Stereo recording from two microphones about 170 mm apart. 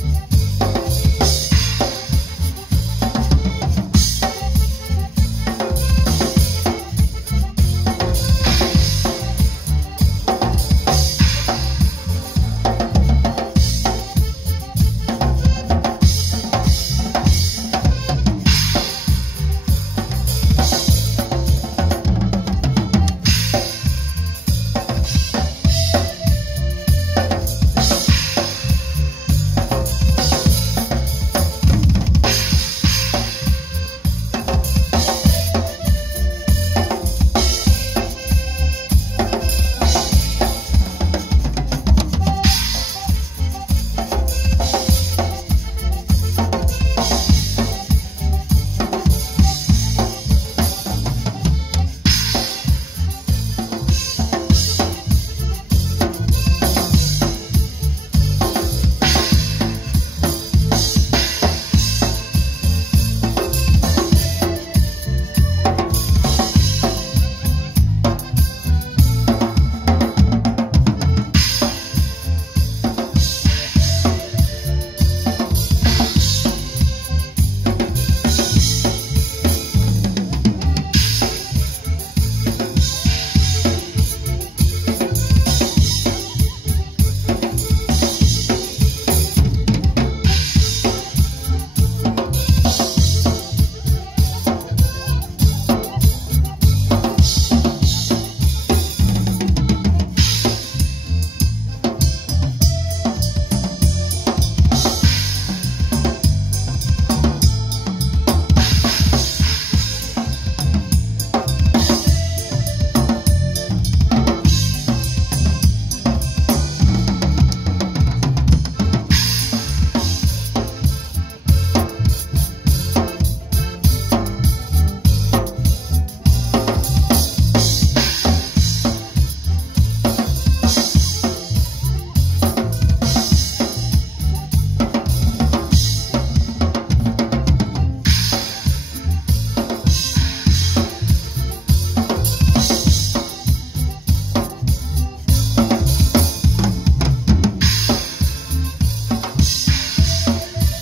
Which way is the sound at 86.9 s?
60° right (ahead or behind).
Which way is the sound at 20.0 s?
15° right (ahead or behind).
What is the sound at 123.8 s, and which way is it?
Music, 25° right (ahead or behind).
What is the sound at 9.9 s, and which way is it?
Drum kit, 20° right (ahead or behind).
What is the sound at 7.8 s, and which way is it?
Drum kit, 20° right (ahead or behind).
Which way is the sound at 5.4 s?
15° right (ahead or behind).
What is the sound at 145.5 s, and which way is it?
Drum, 20° right (ahead or behind).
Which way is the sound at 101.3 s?
30° right (ahead or behind).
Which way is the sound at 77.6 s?
70° right (ahead or behind).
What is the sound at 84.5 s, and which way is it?
Drum kit, 65° right (ahead or behind).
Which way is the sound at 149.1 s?
20° right (ahead or behind).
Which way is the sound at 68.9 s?
20° right (ahead or behind).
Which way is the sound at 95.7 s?
25° right (ahead or behind).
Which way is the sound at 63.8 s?
20° right (ahead or behind).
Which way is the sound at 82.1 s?
65° right (ahead or behind).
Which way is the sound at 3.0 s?
20° right (ahead or behind).